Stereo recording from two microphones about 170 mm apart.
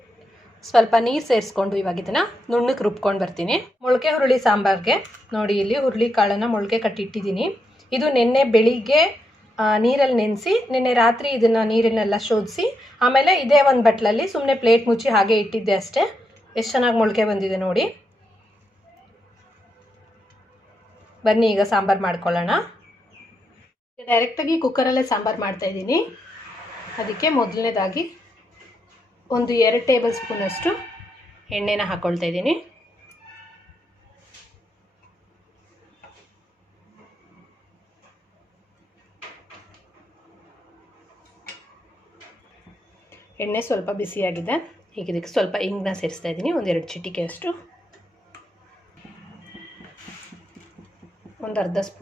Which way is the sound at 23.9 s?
10° left (ahead or behind).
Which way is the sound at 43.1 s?
15° left (ahead or behind).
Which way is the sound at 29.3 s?
20° left (ahead or behind).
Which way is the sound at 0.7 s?
Centre (ahead or behind).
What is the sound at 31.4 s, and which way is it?
A woman's voice, centre (ahead or behind).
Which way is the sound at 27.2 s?
20° left (ahead or behind).